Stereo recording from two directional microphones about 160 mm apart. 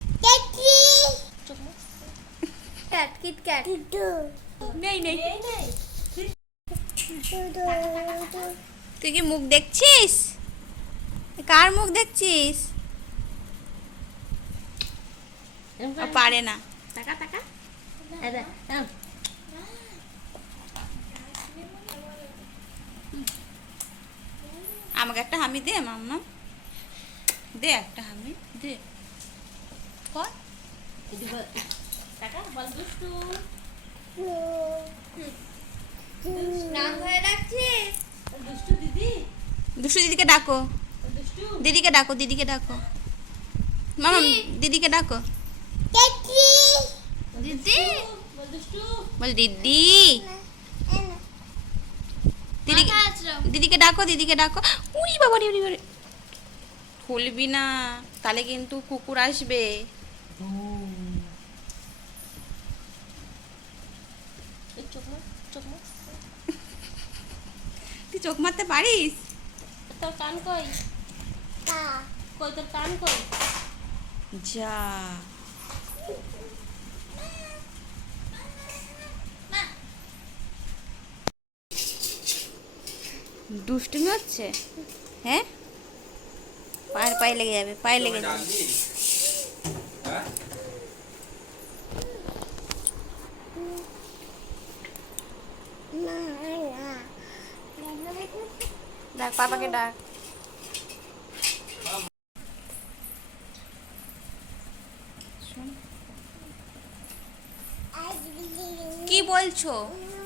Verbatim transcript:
cat KitKat नहीं नहीं তুই কি মুখ দেখছিস কার মুখ দেখছিস পারে না টাকা টাকা এদা আমাকে একটা হামি দে মাম্মা দে একটা হামি দে কর টাকা বল দুষ্টু নাম ধরে ডাকছিস দুষ্টু দিদি দুষ্টু দিদিকে ডাকো দুষ্টু দিদিকে ডাকো দিদিকে ডাকো মামা দিদিকে ডাকো দিদি বল দুষ্টু বল দিদি দিদি দিদিকে ডাকো দিদিকে ডাকো উড়ি বাবা রে রে খুলবি না তাহলে কিন্তু কুকুর আসবে তুই চোখ মারতে পারিস তোর কান কই কই তোর কান কই যা দুষ্টুমি হচ্ছে হ্যাঁ পায়ের পায়ে লেগে যাবে পায়ে লেগে যাবে ডাক পাপাকে ডাক কি বলছো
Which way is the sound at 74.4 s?
5° left (ahead or behind).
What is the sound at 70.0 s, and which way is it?
A woman's voice, 25° left (ahead or behind).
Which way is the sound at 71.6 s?
40° right (ahead or behind).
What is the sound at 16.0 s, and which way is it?
A woman's voice, centre (ahead or behind).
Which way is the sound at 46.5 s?
45° right (ahead or behind).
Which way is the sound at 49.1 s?
Centre (ahead or behind).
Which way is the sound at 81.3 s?
90° left.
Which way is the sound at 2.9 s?
15° right (ahead or behind).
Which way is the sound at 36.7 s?
25° right (ahead or behind).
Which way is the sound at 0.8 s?
45° right (ahead or behind).